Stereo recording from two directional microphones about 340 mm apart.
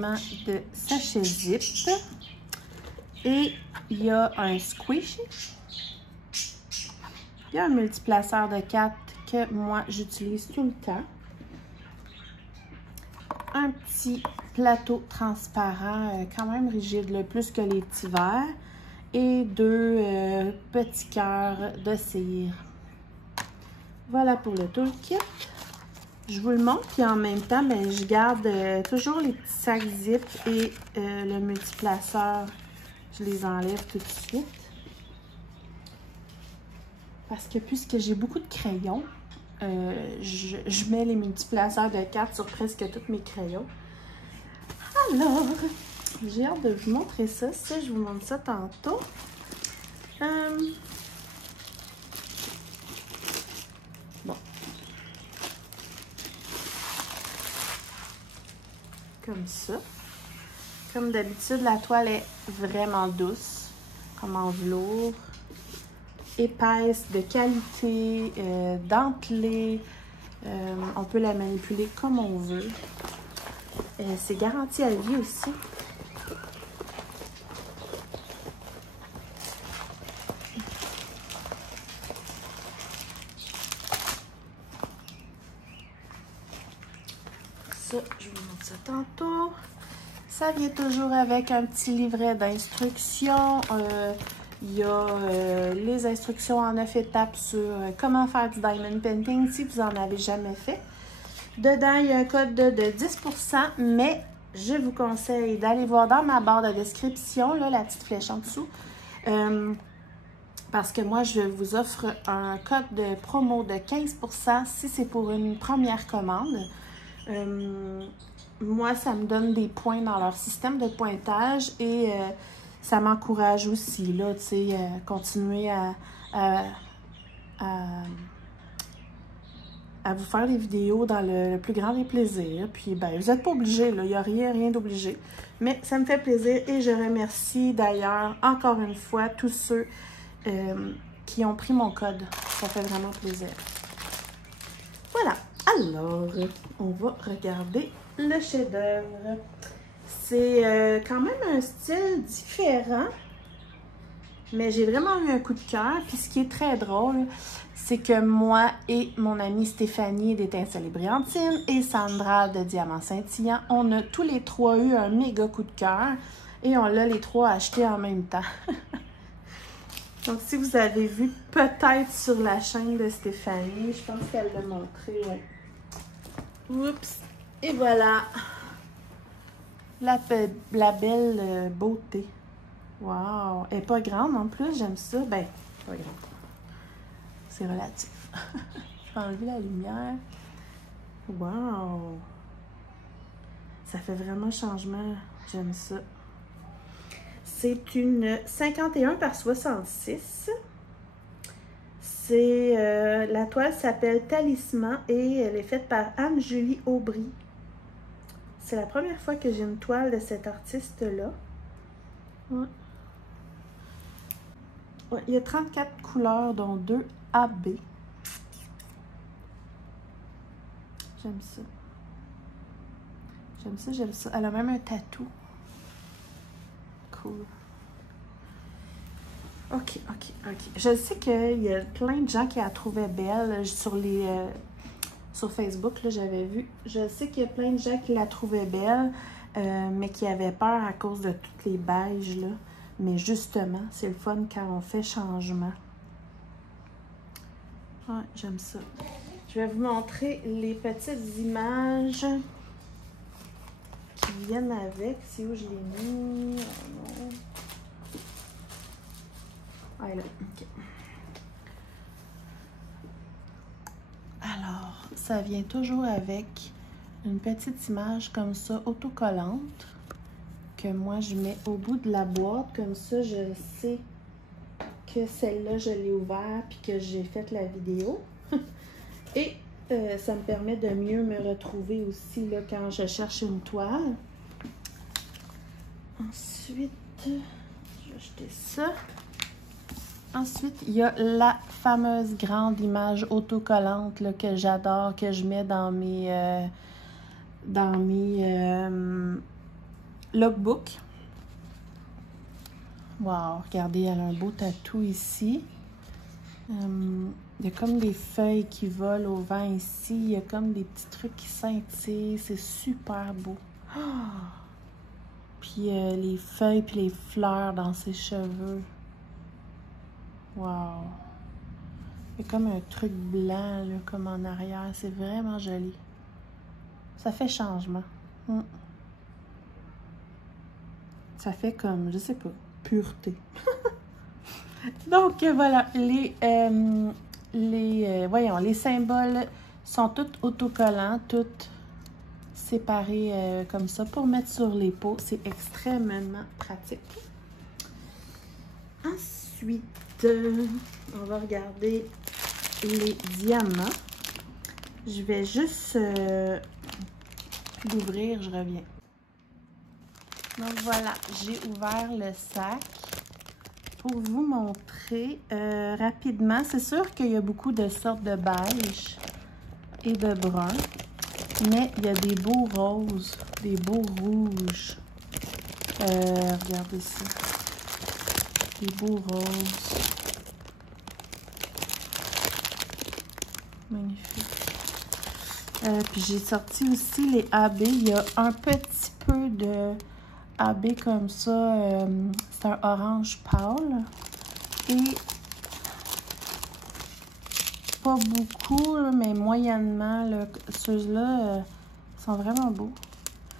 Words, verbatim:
de sachet zip et il y a un squishy. Il y a un multiplaceur de quatre que moi j'utilise tout le temps. Un petit plateau transparent euh, quand même rigide, le plus que les petits verres. Et deux euh, petits cœurs de cire. Voilà pour le toolkit. Je vous le montre, puis en même temps, ben, je garde euh, toujours les petits sacs zip et euh, le multiplaceur. Je les enlève tout de suite. Parce que puisque j'ai beaucoup de crayons, euh, je, je mets les multiplaceurs de cartes sur presque tous mes crayons. Alors, j'ai hâte de vous montrer ça. Si je vous montre ça tantôt. Euh... Bon. Comme ça. Comme d'habitude, la toile est vraiment douce, comme en velours, épaisse, de qualité, euh, dentelée. Euh, on peut la manipuler comme on veut. Euh, c'est garanti à vie aussi. Ça, je vous montre ça tantôt. Ça vient toujours avec un petit livret d'instructions. Euh, il y a euh, les instructions en neuf étapes sur euh, comment faire du diamond painting si vous n'en avez jamais fait. Dedans, il y a un code de, de dix pour cent, mais je vous conseille d'aller voir dans ma barre de description, là, la petite flèche en dessous. Euh, parce que moi, je vous offre un code de promo de quinze pour cent si c'est pour une première commande. Euh, moi, ça me donne des points dans leur système de pointage et euh, ça m'encourage aussi, là, tu sais, euh, continuer à, à, à, à vous faire des vidéos dans le, le plus grand des plaisirs. Puis, ben, vous n'êtes pas obligés, là, il n'y a rien, rien d'obligé. Mais ça me fait plaisir et je remercie d'ailleurs, encore une fois, tous ceux euh, qui ont pris mon code. Ça fait vraiment plaisir. Voilà. Alors, on va regarder le chef-d'œuvre. C'est euh, quand même un style différent, mais j'ai vraiment eu un coup de cœur. Puis ce qui est très drôle, c'est que moi et mon amie Stéphanie d'Étincelles et Brillantines et Sandra de Diamants Scintillants, on a tous les trois eu un méga coup de cœur et on l'a les trois achetés en même temps. Donc, si vous avez vu peut-être sur la chaîne de Stéphanie, je pense qu'elle l'a montré. Ouais. Oups! Et voilà! La, la belle euh, beauté. Wow! Elle n'est pas grande en plus, j'aime ça. Ben, pas grande. C'est relatif. Je vais enlever la lumière. Wow! Ça fait vraiment changement. J'aime ça. C'est une cinquante et un par soixante-six. C'est euh, la toile s'appelle Talisman et elle est faite par Anne-Julie Aubry. C'est la première fois que j'ai une toile de cet artiste-là. Ouais. Ouais, il y a trente-quatre couleurs, dont deux A B. J'aime ça. J'aime ça, j'aime ça. Elle a même un tatou. Cool. Ok, ok, ok. Je sais qu'il y a plein de gens qui la trouvaient belle sur les euh, sur Facebook, là, j'avais vu. Je sais qu'il y a plein de gens qui la trouvaient belle, euh, mais qui avaient peur à cause de toutes les beiges, là. Mais justement, c'est le fun quand on fait changement. Ouais, j'aime ça. Je vais vous montrer les petites images qui viennent avec. C'est où je l'ai mis? Oh non. Ah, là, ok. Alors, ça vient toujours avec une petite image comme ça, autocollante, que moi je mets au bout de la boîte. Comme ça, je sais que celle-là, je l'ai ouverte puis que j'ai fait la vidéo. Et euh, ça me permet de mieux me retrouver aussi là, quand je cherche une toile. Ensuite, je vais jeter ça. Ensuite, il y a la fameuse grande image autocollante là, que j'adore, que je mets dans mes, euh, dans mes euh, logbooks. Wow, regardez, elle a un beau tatou ici. Euh, il y a comme des feuilles qui volent au vent ici. Il y a comme des petits trucs qui scintillent. C'est super beau. Oh! Puis euh, les feuilles puis les fleurs dans ses cheveux. Wow! Il y a comme un truc blanc, là, comme en arrière. C'est vraiment joli. Ça fait changement. Hum. Ça fait comme, je sais pas, pureté. Donc, voilà. Les, euh, les, euh, voyons, les symboles sont tous autocollants, tous séparés euh, comme ça pour mettre sur les pots. C'est extrêmement pratique. Ensuite, on va regarder les diamants. Je vais juste euh, l'ouvrir, je reviens. Donc voilà, j'ai ouvert le sac pour vous montrer euh, rapidement. C'est sûr qu'il y a beaucoup de sortes de beige et de brun, mais il y a des beaux roses, des beaux rouges. Euh, regardez ça. Des beaux roses. Magnifique. Euh, puis j'ai sorti aussi les A B. Il y a un petit peu de A B comme ça. Euh, c'est un orange pâle. Et pas beaucoup, là, mais moyennement. Ceux-là euh, sont vraiment beaux.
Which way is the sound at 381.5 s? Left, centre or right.
Centre.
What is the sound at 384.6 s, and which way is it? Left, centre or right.
Crumpling, centre.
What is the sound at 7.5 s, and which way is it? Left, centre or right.
Speech, centre.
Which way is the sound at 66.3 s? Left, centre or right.
Centre.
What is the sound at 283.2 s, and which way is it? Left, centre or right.
Speech, centre.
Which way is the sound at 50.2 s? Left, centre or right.
Centre.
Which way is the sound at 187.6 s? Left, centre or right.
Centre.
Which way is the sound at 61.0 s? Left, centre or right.
Centre.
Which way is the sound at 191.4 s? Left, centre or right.
Centre.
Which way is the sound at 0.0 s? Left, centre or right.
Centre.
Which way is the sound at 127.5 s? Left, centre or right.
Centre.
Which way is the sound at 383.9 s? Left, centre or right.
Centre.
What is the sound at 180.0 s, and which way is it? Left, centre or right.
Speech, centre.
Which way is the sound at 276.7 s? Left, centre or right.
Centre.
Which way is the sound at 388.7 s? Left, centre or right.
Centre.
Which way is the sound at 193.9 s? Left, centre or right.
Centre.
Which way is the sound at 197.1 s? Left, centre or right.
Centre.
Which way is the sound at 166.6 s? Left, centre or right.
Centre.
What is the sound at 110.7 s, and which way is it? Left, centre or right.
Speech, centre.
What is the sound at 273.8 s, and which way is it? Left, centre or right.
A woman's voice, right.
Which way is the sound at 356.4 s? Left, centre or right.
Centre.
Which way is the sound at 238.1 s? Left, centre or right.
Centre.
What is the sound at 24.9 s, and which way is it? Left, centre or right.
Speech, centre.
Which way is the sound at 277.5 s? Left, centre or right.
Centre.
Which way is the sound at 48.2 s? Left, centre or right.
Centre.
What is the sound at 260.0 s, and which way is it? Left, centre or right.
Speech, centre.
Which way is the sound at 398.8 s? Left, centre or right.
Centre.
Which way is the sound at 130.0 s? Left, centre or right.
Centre.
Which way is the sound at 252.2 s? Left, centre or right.
Centre.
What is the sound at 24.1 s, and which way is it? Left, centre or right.
Speech, centre.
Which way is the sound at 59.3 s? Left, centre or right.
Centre.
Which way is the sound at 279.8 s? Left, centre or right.
Centre.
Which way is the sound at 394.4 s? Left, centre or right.
Centre.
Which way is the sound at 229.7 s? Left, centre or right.
Centre.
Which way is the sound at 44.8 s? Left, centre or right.
Centre.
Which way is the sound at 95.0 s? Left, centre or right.
Centre.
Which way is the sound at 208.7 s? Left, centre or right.
Centre.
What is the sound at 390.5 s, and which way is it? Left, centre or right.
Speech, centre.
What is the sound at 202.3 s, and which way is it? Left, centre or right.
Speech, centre.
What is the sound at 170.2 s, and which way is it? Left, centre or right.
Speech, centre.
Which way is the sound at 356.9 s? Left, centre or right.
Centre.